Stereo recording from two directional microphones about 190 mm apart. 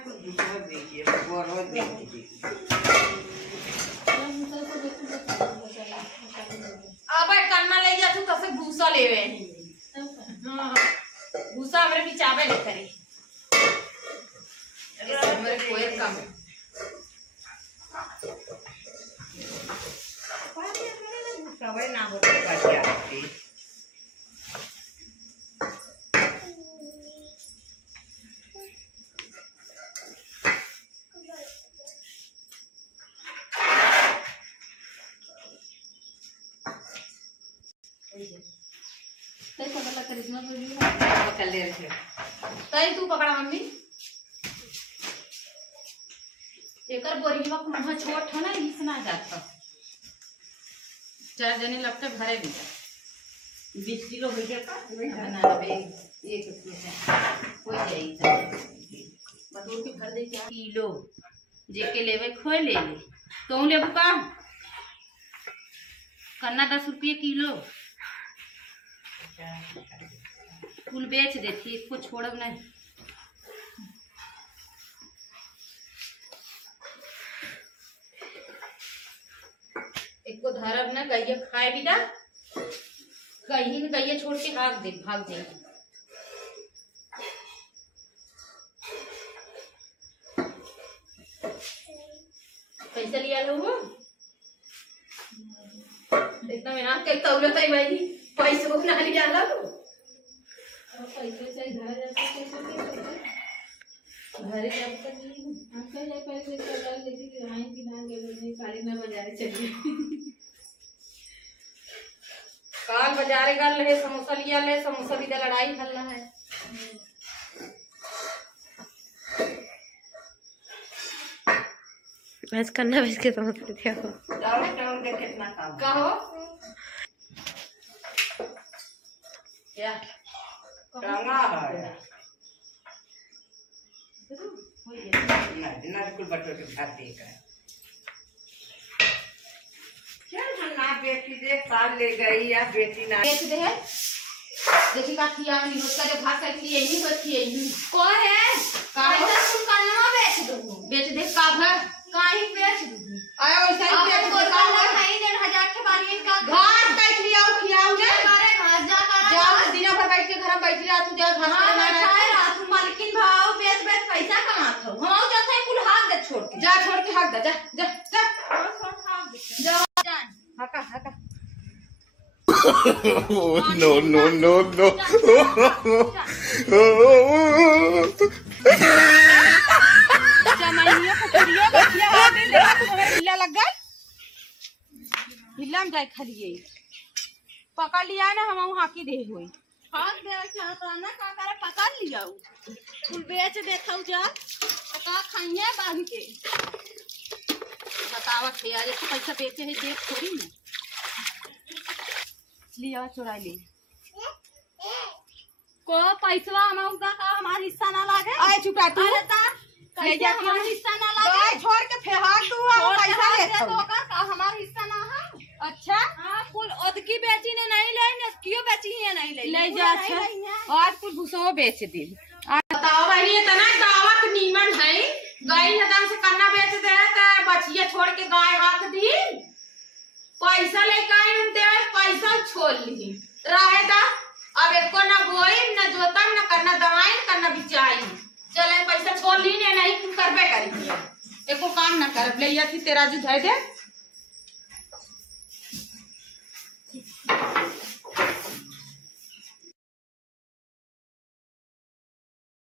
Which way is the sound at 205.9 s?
45° left (ahead or behind).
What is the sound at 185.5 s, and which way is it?
A woman's voice, centre (ahead or behind).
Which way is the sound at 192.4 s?
35° left (ahead or behind).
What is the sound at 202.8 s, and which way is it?
A woman's voice, 5° left (ahead or behind).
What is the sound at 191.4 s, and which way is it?
Speech, 25° left (ahead or behind).